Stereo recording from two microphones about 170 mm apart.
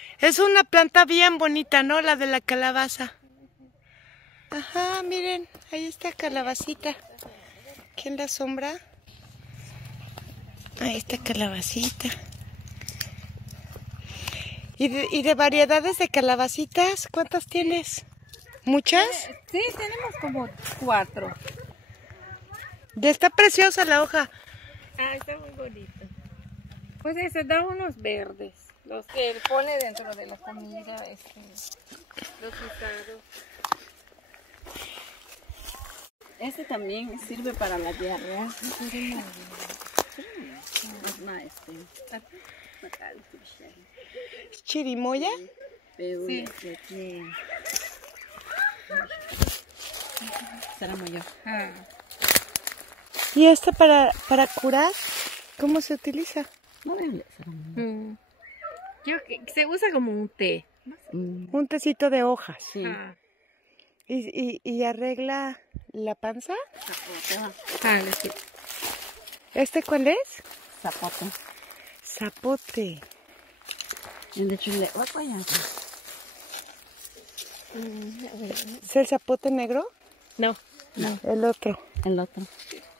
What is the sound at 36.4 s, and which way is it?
Speech, 35° left (ahead or behind).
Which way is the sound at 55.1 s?
Centre (ahead or behind).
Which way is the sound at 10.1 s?
35° left (ahead or behind).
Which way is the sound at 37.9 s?
50° left (ahead or behind).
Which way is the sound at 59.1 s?
65° left (ahead or behind).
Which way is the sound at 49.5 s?
20° left (ahead or behind).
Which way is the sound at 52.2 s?
15° left (ahead or behind).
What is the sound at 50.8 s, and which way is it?
A woman's voice, 65° left (ahead or behind).